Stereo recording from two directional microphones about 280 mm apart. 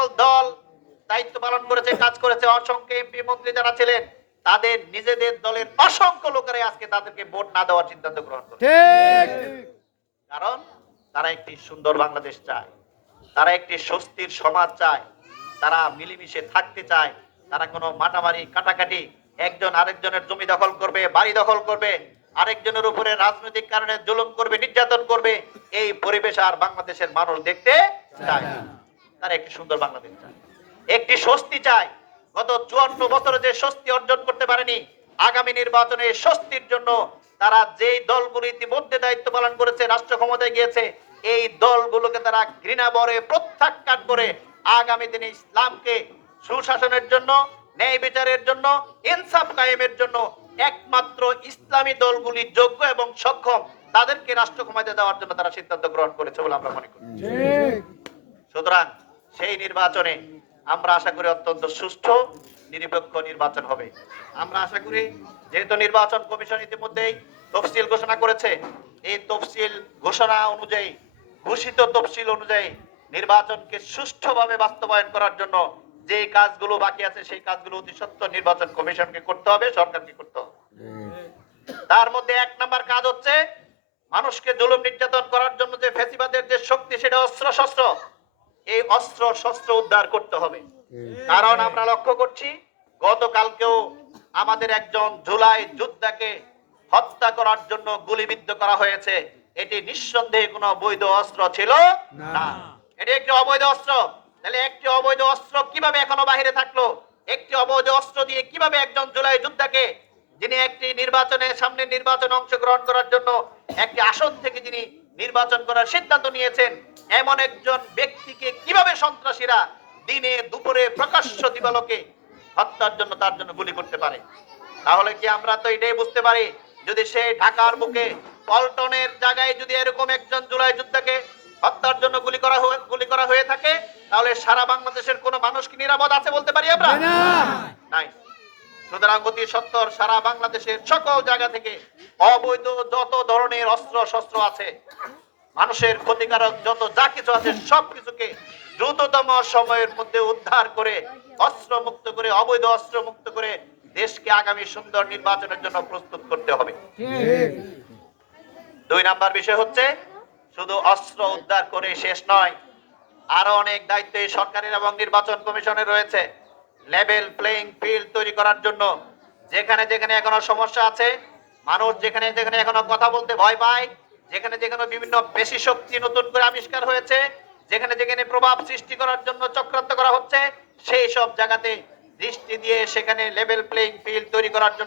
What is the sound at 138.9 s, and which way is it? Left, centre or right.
A man's voice, left.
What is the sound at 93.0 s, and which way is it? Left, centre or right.
A man's voice, centre.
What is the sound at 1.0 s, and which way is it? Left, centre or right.
A man's voice, left.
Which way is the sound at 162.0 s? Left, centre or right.
Left.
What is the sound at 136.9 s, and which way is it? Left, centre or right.
Speech, left.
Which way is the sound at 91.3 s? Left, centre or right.
Centre.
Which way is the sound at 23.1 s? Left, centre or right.
Left.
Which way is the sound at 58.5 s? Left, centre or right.
Left.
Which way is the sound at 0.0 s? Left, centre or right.
Left.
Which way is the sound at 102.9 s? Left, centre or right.
Centre.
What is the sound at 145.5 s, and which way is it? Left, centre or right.
A man's voice, left.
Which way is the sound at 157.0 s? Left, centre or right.
Left.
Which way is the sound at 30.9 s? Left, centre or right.
Left.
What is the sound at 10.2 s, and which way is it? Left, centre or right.
A man's voice, left.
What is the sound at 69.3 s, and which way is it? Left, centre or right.
A man's voice, left.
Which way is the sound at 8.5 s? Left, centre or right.
Left.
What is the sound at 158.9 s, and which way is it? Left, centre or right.
A man's voice, left.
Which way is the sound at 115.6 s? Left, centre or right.
Left.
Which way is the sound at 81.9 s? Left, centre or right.
Centre.